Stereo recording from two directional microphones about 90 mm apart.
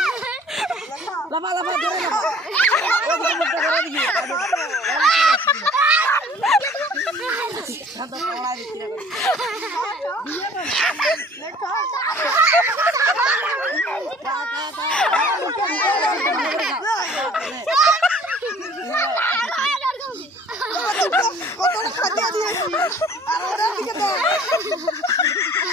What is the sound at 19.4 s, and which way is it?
Snicker, 5° left (ahead or behind).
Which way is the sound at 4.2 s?
Centre (ahead or behind).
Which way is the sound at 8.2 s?
5° right (ahead or behind).